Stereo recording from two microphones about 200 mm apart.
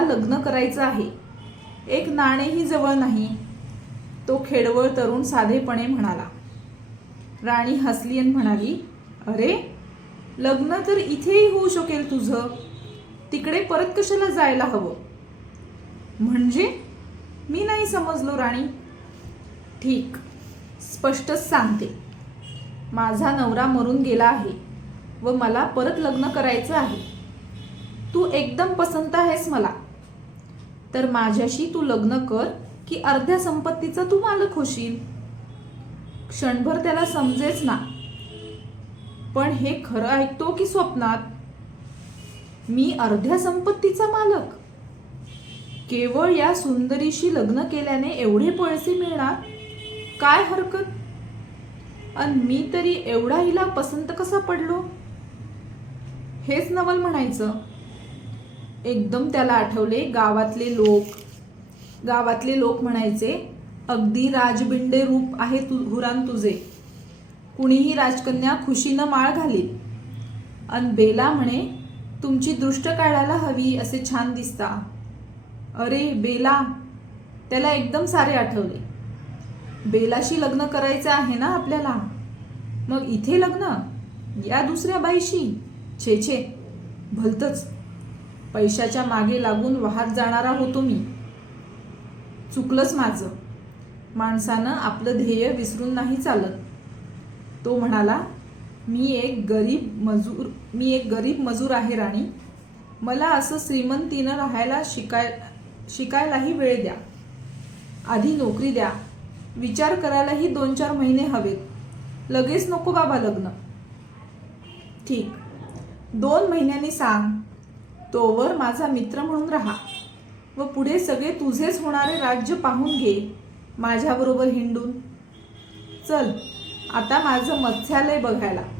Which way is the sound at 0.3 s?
15° right (ahead or behind).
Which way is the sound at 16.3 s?
15° right (ahead or behind).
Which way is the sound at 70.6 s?
15° right (ahead or behind).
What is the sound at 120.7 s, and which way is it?
A woman's voice, 15° right (ahead or behind).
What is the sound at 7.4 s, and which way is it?
A woman's voice, 20° right (ahead or behind).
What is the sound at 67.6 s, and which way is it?
A woman's voice, 15° right (ahead or behind).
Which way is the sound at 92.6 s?
15° right (ahead or behind).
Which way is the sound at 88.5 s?
15° right (ahead or behind).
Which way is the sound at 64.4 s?
15° right (ahead or behind).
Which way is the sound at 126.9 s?
15° right (ahead or behind).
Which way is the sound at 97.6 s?
15° right (ahead or behind).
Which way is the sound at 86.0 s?
15° right (ahead or behind).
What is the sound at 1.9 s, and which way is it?
A woman's voice, 15° right (ahead or behind).